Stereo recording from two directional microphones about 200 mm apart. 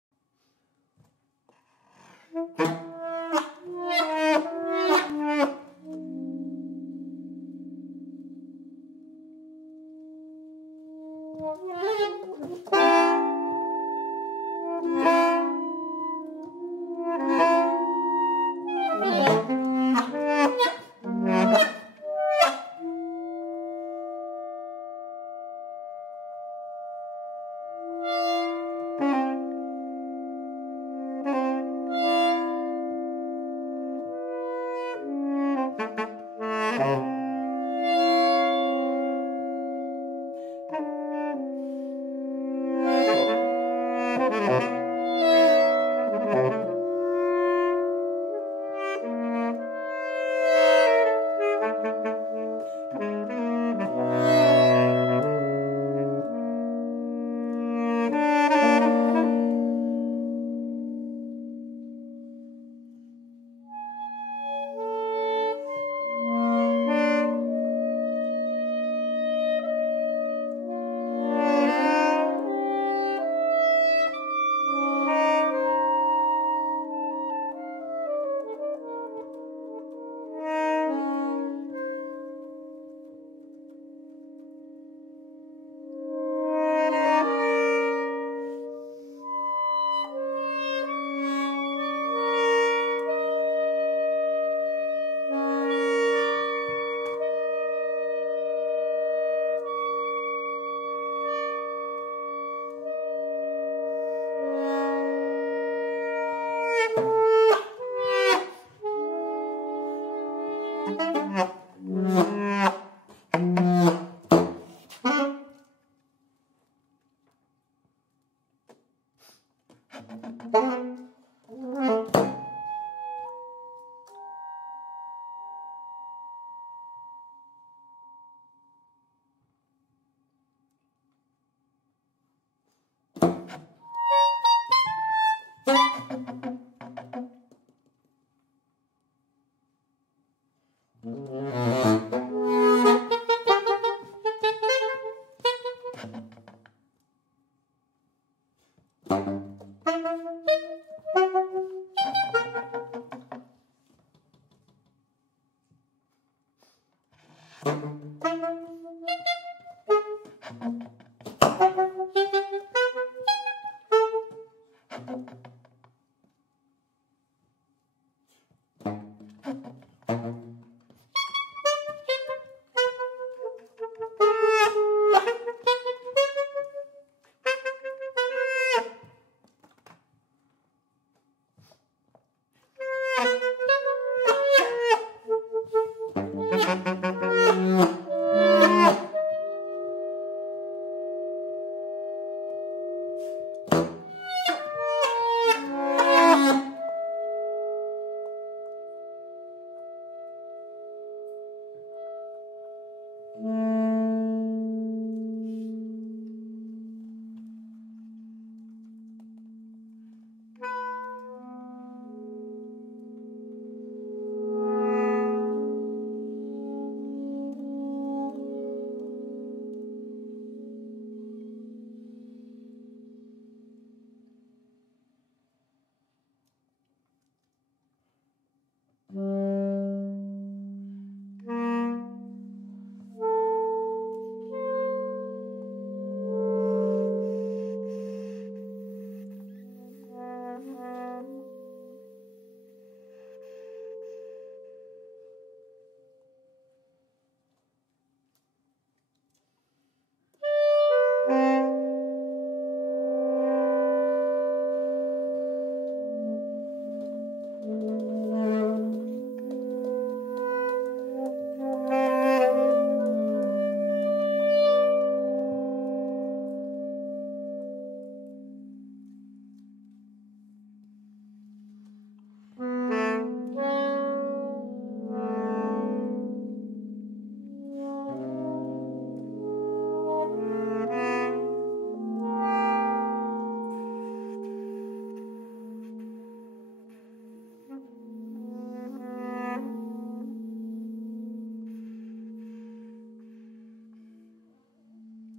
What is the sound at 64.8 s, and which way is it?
Clarinet, 30° right (ahead or behind).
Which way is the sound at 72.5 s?
30° right (ahead or behind).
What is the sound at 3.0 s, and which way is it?
Music, 15° right (ahead or behind).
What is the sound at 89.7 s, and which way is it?
Clarinet, 25° right (ahead or behind).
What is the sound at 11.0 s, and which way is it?
Wind instrument, 25° right (ahead or behind).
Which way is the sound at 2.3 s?
5° left (ahead or behind).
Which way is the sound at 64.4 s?
35° right (ahead or behind).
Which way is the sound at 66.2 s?
25° left (ahead or behind).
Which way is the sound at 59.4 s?
25° left (ahead or behind).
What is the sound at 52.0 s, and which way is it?
Brass instrument, 5° left (ahead or behind).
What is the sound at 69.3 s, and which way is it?
Music, 25° right (ahead or behind).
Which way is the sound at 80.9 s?
25° left (ahead or behind).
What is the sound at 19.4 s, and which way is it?
Saxophone, 15° right (ahead or behind).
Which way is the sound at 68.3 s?
30° right (ahead or behind).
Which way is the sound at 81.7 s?
20° right (ahead or behind).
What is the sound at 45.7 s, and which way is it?
Brass instrument, centre (ahead or behind).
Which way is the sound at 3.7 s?
30° right (ahead or behind).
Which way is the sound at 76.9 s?
35° right (ahead or behind).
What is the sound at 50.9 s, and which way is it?
Saxophone, centre (ahead or behind).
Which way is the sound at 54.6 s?
Centre (ahead or behind).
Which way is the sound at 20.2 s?
5° left (ahead or behind).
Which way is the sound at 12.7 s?
15° right (ahead or behind).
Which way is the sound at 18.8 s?
30° right (ahead or behind).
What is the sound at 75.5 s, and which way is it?
Music, 25° right (ahead or behind).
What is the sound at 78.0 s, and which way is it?
Music, 30° right (ahead or behind).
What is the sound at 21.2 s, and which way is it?
Music, 5° left (ahead or behind).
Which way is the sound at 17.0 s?
5° left (ahead or behind).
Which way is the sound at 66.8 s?
5° left (ahead or behind).